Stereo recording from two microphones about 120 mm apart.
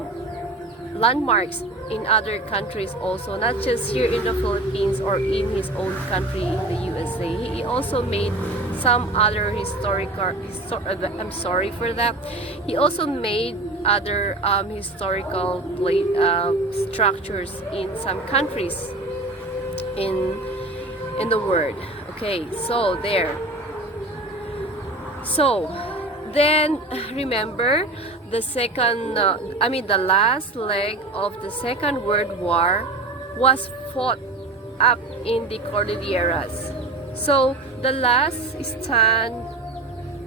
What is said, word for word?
landmarks in other countries also, not just here in the Philippines or in his own country in the U S A. He also made some other historical, histor I'm sorry for that. He also made other um, historical uh, structures in some countries in in the world. Okay, so there. So then remember the second, uh, I mean the last leg of the Second World War was fought up in the Cordilleras. So the last stand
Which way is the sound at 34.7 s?
55° left (ahead or behind).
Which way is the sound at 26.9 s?
60° left (ahead or behind).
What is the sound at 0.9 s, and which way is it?
A woman's voice, 55° left (ahead or behind).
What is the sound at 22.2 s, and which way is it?
A woman's voice, 50° left (ahead or behind).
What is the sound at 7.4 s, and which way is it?
A woman's voice, 55° left (ahead or behind).